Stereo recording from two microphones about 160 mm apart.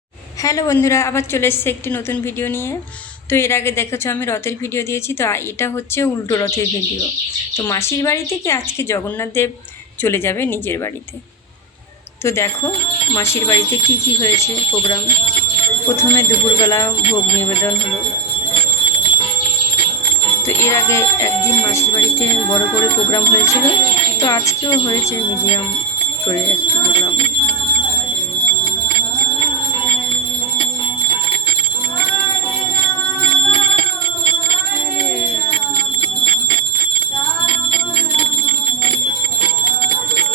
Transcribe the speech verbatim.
Hello বন্ধুরা, আবার চলে এসেছে একটি নতুন ভিডিও নিয়ে। তো এর আগে দেখেছো আমি রথের ভিডিও দিয়েছি, তো এটা হচ্ছে উল্টো রথের ভিডিও। তো মাসির বাড়ি থেকে আজকে জগন্নাথ দেব চলে যাবে নিজের বাড়িতে। তো দেখো মাসির বাড়িতে কি কি হয়েছে প্রোগ্রাম। প্রথমে দুপুরবেলা ভোগ নিবেদন হলো। তো এর আগে একদিন মাসির বাড়িতে বড় করে প্রোগ্রাম হয়েছিল, তো আজকেও হয়েছে মিডিয়াম করে একটা প্রোগ্রাম।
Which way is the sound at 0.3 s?
20° left (ahead or behind).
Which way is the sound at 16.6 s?
20° left (ahead or behind).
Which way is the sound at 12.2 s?
15° left (ahead or behind).